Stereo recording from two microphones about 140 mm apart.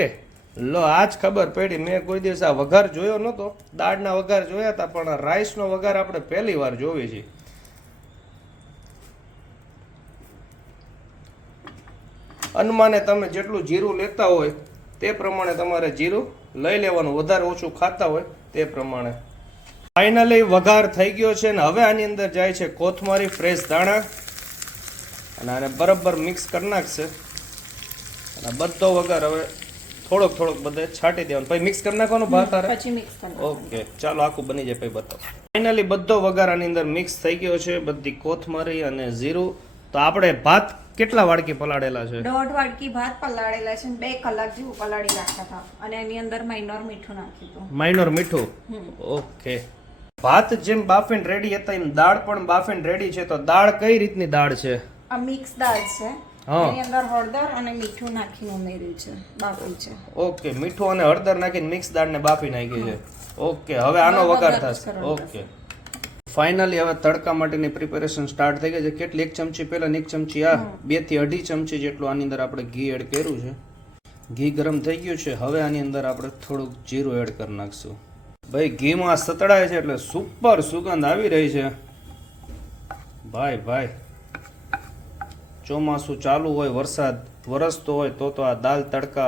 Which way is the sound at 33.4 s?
Centre (ahead or behind).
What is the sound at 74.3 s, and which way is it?
Speech, centre (ahead or behind).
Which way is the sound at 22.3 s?
Centre (ahead or behind).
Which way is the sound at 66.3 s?
10° right (ahead or behind).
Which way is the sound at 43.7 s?
15° right (ahead or behind).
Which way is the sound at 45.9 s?
5° right (ahead or behind).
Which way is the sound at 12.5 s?
Centre (ahead or behind).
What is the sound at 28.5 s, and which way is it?
Speech, centre (ahead or behind).